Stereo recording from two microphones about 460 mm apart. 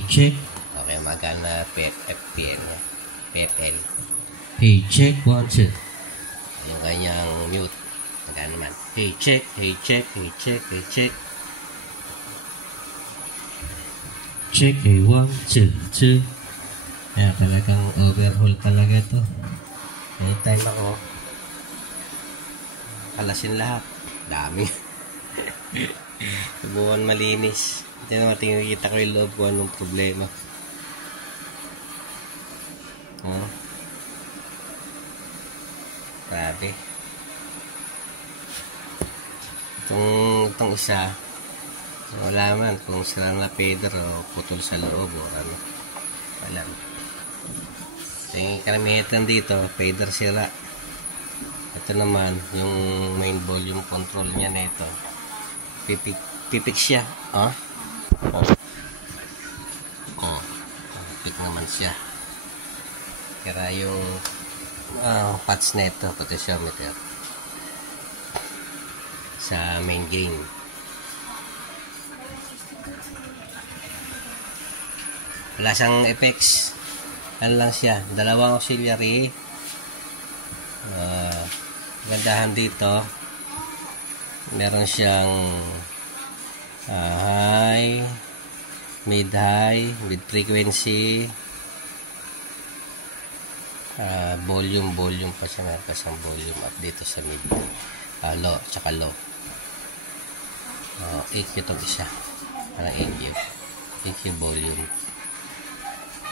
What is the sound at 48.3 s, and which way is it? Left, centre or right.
Speech, left.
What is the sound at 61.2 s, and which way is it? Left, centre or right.
Speech, left.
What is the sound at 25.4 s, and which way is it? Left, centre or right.
Music, left.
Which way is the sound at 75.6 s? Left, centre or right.
Left.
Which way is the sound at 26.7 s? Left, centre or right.
Left.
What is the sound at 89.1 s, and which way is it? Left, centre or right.
Speech, left.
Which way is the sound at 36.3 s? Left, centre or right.
Left.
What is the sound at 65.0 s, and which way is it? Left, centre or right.
Speech, left.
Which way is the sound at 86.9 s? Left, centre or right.
Left.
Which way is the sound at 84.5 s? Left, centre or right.
Left.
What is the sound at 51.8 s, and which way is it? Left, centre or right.
Speech, left.